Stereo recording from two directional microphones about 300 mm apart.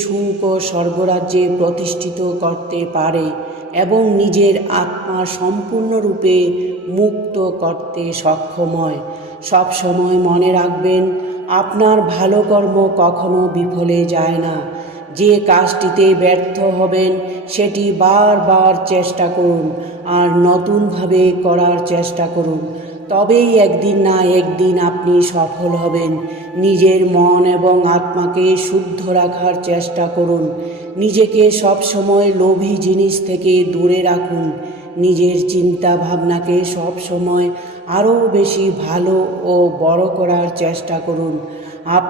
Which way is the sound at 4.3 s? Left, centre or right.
Centre.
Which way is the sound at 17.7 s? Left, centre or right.
Centre.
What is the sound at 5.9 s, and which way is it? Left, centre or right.
Speech, centre.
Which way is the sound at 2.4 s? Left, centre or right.
Centre.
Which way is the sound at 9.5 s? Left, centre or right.
Right.